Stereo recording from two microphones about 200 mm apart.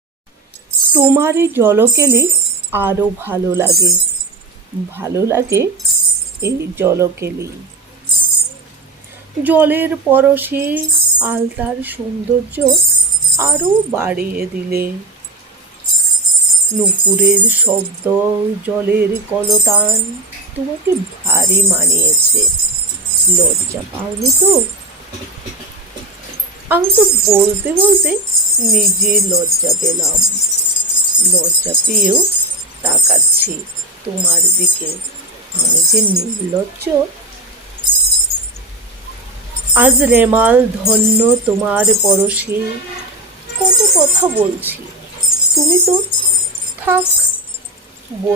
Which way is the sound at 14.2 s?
50° right (ahead or behind).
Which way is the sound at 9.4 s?
10° right (ahead or behind).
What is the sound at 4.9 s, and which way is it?
Speech, 15° right (ahead or behind).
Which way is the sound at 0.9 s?
10° right (ahead or behind).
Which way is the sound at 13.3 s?
10° right (ahead or behind).